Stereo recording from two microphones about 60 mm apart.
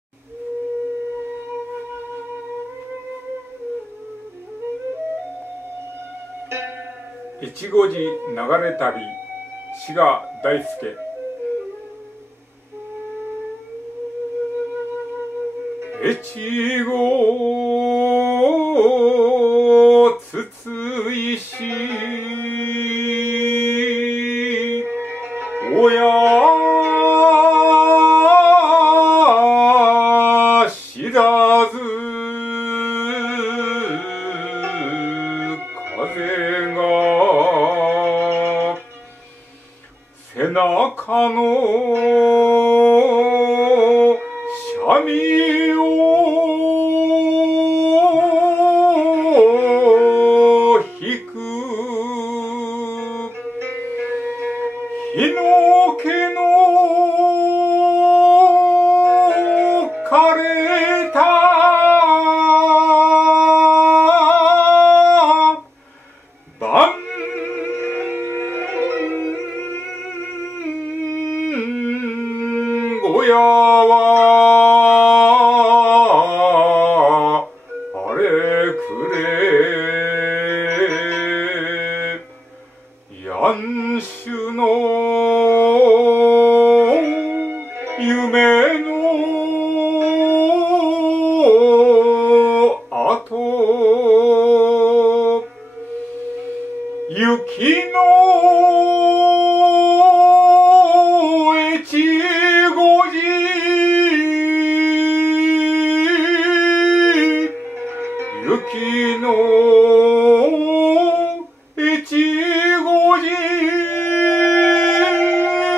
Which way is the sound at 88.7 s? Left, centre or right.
Left.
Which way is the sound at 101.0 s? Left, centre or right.
Left.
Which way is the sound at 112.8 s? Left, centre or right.
Left.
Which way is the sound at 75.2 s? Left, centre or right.
Left.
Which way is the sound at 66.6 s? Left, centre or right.
Left.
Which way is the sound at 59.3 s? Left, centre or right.
Left.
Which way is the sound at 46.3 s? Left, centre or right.
Left.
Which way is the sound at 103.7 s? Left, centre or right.
Left.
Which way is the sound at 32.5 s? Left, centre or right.
Left.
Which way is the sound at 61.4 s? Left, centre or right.
Left.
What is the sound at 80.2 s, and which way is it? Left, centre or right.
Music, left.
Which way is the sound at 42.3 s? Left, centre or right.
Left.